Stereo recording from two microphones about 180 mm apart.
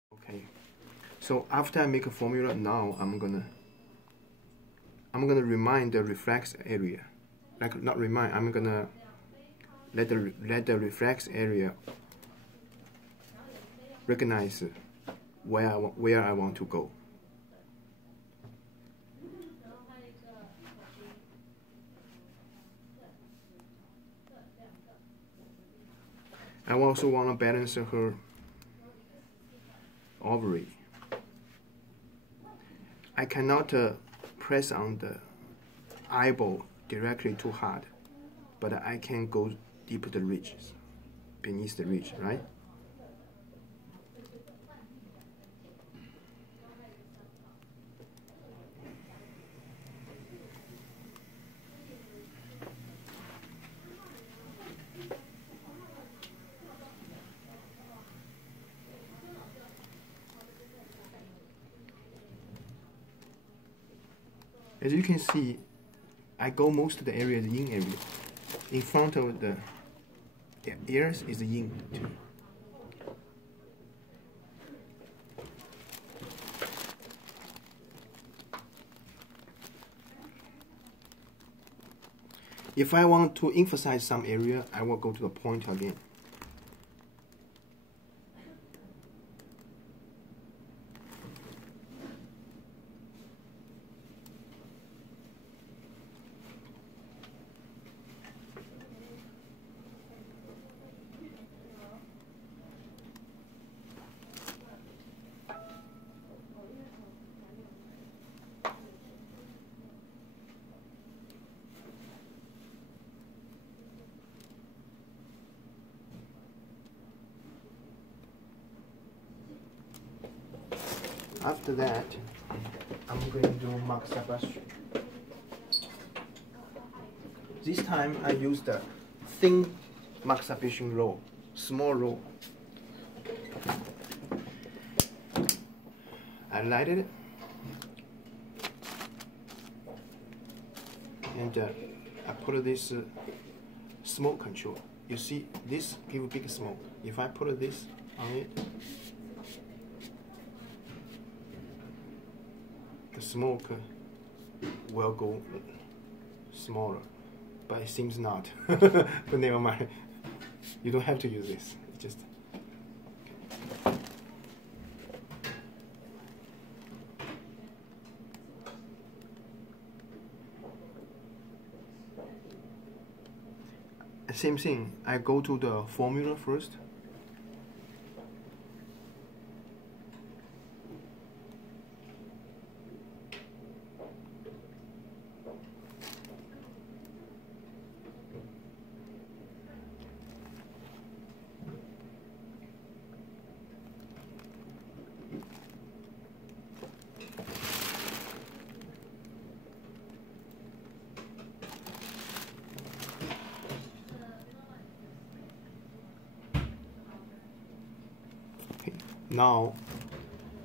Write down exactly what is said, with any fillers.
Okay, so after I make a formula, now I'm gonna I'm gonna remind the reflex area, like not remind. I'm gonna let the let the reflex area recognize where I where I want to go. I also want to balance her ovary. I cannot uh, press on the eyeball directly too hard, but I can go deep the ridges, beneath the ridge, right? As you can see, I go most of the area is yin area. In front of the ears is the yin too. If I want to emphasize some area, I will go to the point again. After that, I'm going to do mark separation. This time I use the thin mark separation roll, small roll. I light it and uh, I put this uh, smoke control. You see, this gives big smoke. If I put this on it, the smoke will go smaller, but it seems not. But never mind. You don't have to use this. Just okay. Same thing. I go to the formula first. Now,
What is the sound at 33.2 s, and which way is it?
Speech, 55° left (ahead or behind).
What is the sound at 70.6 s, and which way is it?
Speech, 55° left (ahead or behind).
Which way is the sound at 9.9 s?
60° left (ahead or behind).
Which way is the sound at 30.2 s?
55° left (ahead or behind).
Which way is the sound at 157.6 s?
45° left (ahead or behind).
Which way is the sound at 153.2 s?
45° left (ahead or behind).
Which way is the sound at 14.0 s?
60° left (ahead or behind).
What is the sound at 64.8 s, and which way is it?
Speech, 50° left (ahead or behind).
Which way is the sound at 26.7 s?
60° left (ahead or behind).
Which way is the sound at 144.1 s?
45° left (ahead or behind).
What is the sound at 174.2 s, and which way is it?
Speech, 40° left (ahead or behind).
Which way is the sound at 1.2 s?
55° left (ahead or behind).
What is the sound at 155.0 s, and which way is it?
Speech, 40° left (ahead or behind).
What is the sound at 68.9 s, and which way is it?
Speech, 55° left (ahead or behind).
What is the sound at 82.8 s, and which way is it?
Speech, 55° left (ahead or behind).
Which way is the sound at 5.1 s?
60° left (ahead or behind).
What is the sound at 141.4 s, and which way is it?
Speech, 40° left (ahead or behind).